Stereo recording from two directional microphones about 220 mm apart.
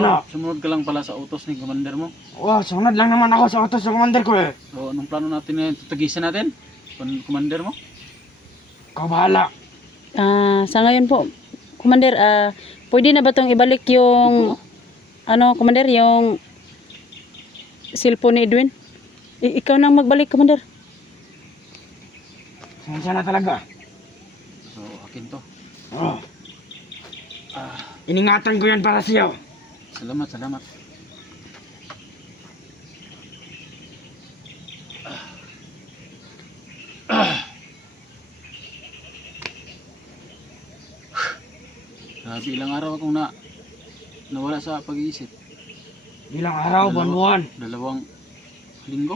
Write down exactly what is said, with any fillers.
Ano? Sumunod ka lang pala sa utos ng commander mo. Wow, sumunod lang naman ako sa utos ng commander ko eh. So, anong plano natin ngayon? Tutagisan natin? Commander mo? Ikaw bahala. Ah, uh, sa ngayon po, commander, ah, uh, pwede na ba itong ibalik yung, ano, commander, yung cellphone ni Edwin? I ikaw nang magbalik, commander. Sensya na talaga. So, akin to. Oh. Ah, iningatan ko yan para sa'yo. Salamat, salamat. Ah. Ah. Grabe, ilang araw akong na nawala sa pag-iisip. Ilang araw, buwan-buwan? Dalawang linggo?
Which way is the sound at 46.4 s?
25° left (ahead or behind).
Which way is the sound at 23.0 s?
15° left (ahead or behind).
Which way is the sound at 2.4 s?
20° left (ahead or behind).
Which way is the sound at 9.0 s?
25° left (ahead or behind).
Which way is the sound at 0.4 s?
5° right (ahead or behind).